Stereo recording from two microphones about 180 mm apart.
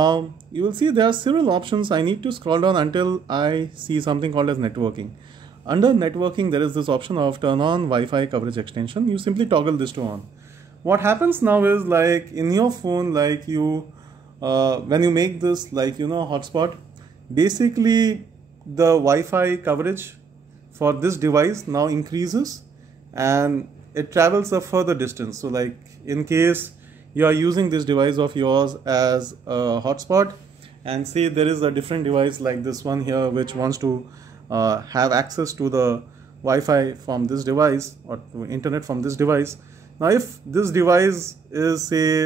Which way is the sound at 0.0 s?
25° right (ahead or behind).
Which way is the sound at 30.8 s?
35° right (ahead or behind).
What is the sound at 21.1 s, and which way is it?
Speech, 15° right (ahead or behind).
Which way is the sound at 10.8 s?
15° right (ahead or behind).